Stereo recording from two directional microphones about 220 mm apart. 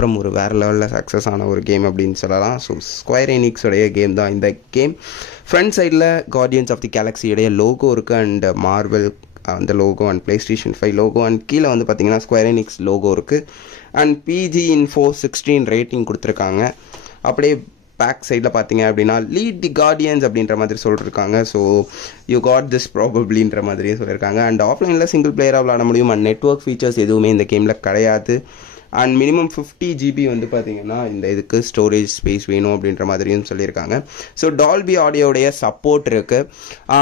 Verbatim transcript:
அப்புறம் ஒரு வேறு லெவலில் சக்ஸஸ் ஆன ஒரு கேம் அப்படின்னு சொல்லலாம். ஸோ ஸ்கொயர் எனிக்ஸோடைய கேம் தான் இந்த கேம். ஃப்ரண்ட் சைடில் கார்டியன்ஸ் ஆஃப் தி கேலக்ஸியோடைய லோகோ இருக்குது அண்ட் மார்வெல் அந்த logo and play station five logo and கீழே வந்து பார்த்திங்கன்னா ஸ்கொயர் எனிக்ஸ் லோகோ இருக்குது and PG info sixteen rating கொடுத்துருக்காங்க. அப்படியே பேக் சைடில் பார்த்தீங்க அப்படின்னா லீட் தி கார்டியன்ஸ் அப்படின்ற மாதிரி சொல்லியிருக்காங்க. ஸோ யூ காட் திஸ் ப்ராபப்ளின்ற மாதிரியே சொல்லியிருக்காங்க. அண்ட் ஆஃப்லைனில் சிங்கிள் பிளேயராக விளாட முடியும் அண்ட் நெட்ஒர்க் ஃபீச்சர்ஸ் எதுவுமே இந்த கேமில் கிடையாது. அண்ட் மினிமம் ஃபிஃப்டி ஜிபி வந்து பார்த்திங்கன்னா இந்த இதுக்கு ஸ்டோரேஜ் ஸ்பேஸ் வேணும் அப்படின்ற மாதிரியும் சொல்லியிருக்காங்க. ஸோ டால்பி ஆடியோடைய சப்போர்ட் இருக்குது.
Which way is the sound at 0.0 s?
35° left (ahead or behind).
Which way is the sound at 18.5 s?
45° left (ahead or behind).